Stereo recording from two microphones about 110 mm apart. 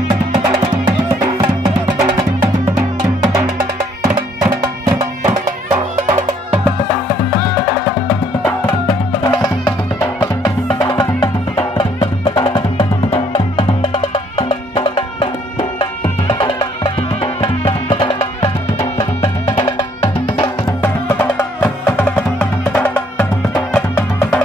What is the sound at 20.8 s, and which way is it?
Music, 20° left (ahead or behind).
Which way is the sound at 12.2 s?
45° left (ahead or behind).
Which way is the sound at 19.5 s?
50° left (ahead or behind).